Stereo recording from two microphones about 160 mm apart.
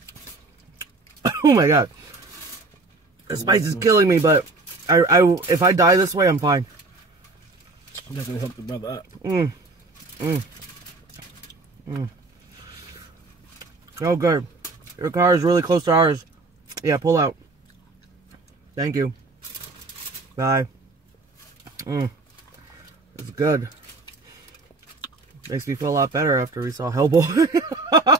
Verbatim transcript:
Oh my god. The spice is killing me, but I, I, if I die this way, I'm fine. I'm definitely help the brother up. Mm. Mm. Mm. Oh, good. Your car is really close to ours. Yeah, pull out. Thank you. Bye. Mm. It's good. Makes me feel a lot better after we saw Hellboy.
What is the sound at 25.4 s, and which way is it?
Speech, 20° right (ahead or behind).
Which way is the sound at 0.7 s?
20° right (ahead or behind).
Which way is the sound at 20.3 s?
20° right (ahead or behind).